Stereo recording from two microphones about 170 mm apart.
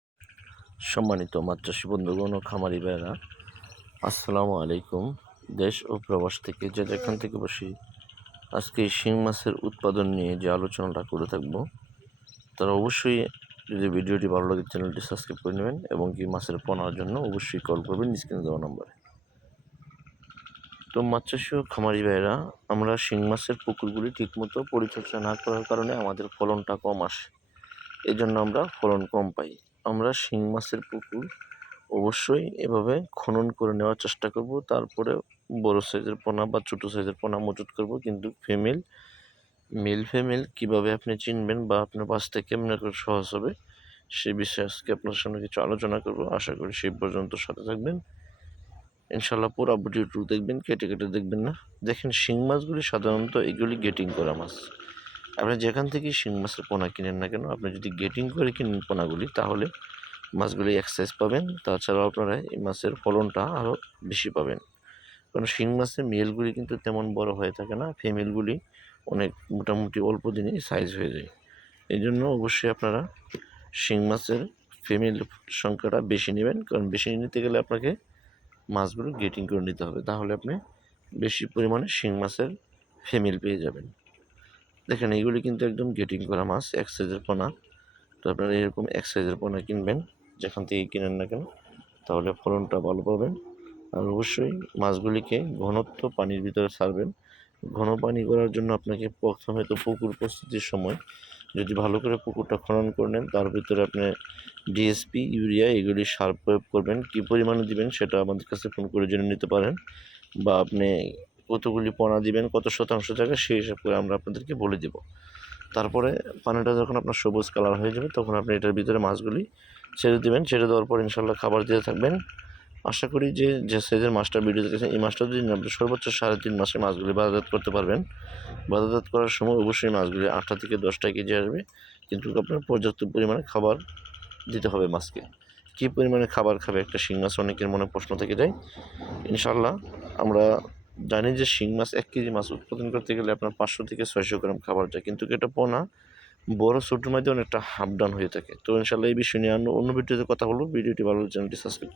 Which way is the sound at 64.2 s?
5° left (ahead or behind).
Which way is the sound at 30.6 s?
15° right (ahead or behind).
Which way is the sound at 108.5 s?
5° right (ahead or behind).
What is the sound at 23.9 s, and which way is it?
Speech, 15° left (ahead or behind).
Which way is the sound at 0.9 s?
5° right (ahead or behind).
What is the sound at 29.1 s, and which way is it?
Speech, 10° left (ahead or behind).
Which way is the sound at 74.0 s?
30° right (ahead or behind).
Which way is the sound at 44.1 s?
Centre (ahead or behind).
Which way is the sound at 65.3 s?
5° left (ahead or behind).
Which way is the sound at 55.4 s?
5° left (ahead or behind).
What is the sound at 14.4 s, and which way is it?
Speech, 10° right (ahead or behind).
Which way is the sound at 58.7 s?
20° right (ahead or behind).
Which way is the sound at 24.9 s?
15° left (ahead or behind).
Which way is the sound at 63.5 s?
10° right (ahead or behind).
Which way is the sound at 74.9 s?
Centre (ahead or behind).